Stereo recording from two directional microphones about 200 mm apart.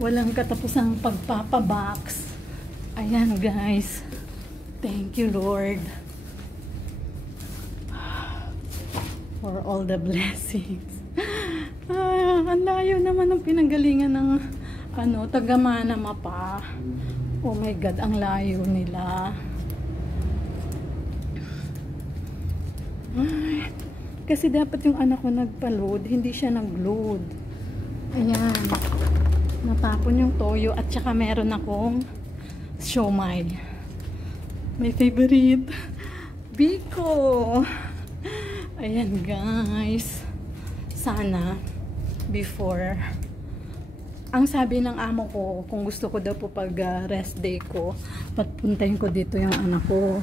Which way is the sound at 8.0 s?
10° left (ahead or behind).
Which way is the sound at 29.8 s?
10° left (ahead or behind).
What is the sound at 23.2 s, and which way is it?
A woman's voice, 5° left (ahead or behind).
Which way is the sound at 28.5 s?
20° left (ahead or behind).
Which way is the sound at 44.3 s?
Centre (ahead or behind).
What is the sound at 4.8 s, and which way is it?
A woman's voice, centre (ahead or behind).